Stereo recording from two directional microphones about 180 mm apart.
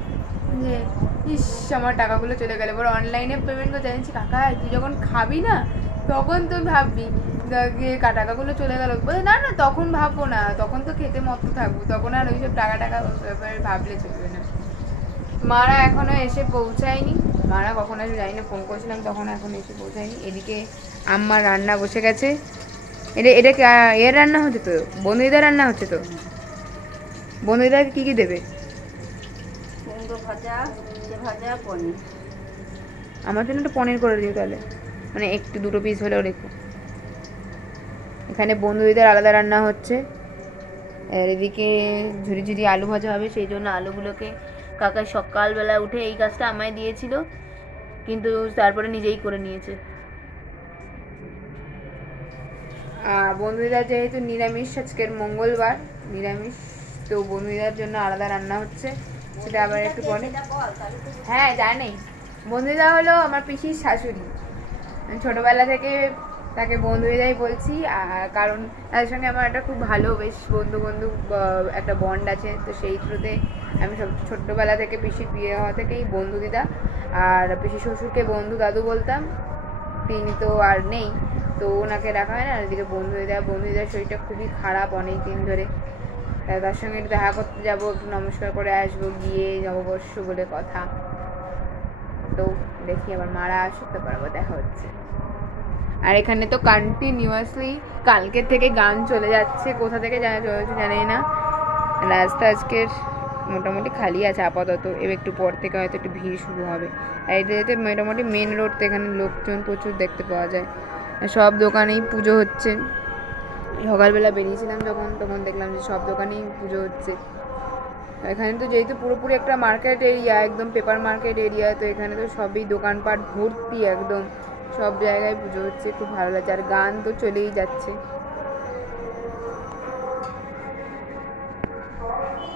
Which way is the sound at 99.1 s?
15° right (ahead or behind).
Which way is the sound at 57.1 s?
5° right (ahead or behind).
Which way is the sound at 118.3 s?
25° right (ahead or behind).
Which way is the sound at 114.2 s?
30° right (ahead or behind).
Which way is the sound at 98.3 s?
45° right (ahead or behind).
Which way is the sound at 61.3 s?
15° right (ahead or behind).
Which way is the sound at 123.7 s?
25° right (ahead or behind).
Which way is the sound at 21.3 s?
20° left (ahead or behind).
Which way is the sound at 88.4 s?
10° right (ahead or behind).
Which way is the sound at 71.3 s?
10° right (ahead or behind).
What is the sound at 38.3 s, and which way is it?
Speech, 20° right (ahead or behind).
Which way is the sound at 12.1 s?
5° left (ahead or behind).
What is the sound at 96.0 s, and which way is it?
A woman's voice, 40° right (ahead or behind).